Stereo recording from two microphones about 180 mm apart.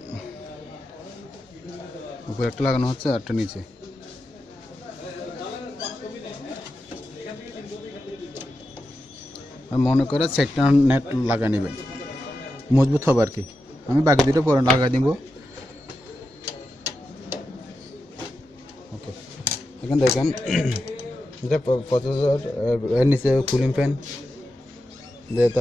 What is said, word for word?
উপরে একটা লাগানো হচ্ছে আর একটা নিচে। আর মনে করে সেকটা নেট লাগা নেবেন, মজবুত হবে আর কি। আমি বাকি দুটো পরে লাগাই দিব। ওকে, এখানে দেখেন এটা পঁচাশ হাজার এর নিচে কুলিং ফ্যান।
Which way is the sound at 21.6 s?
30° left (ahead or behind).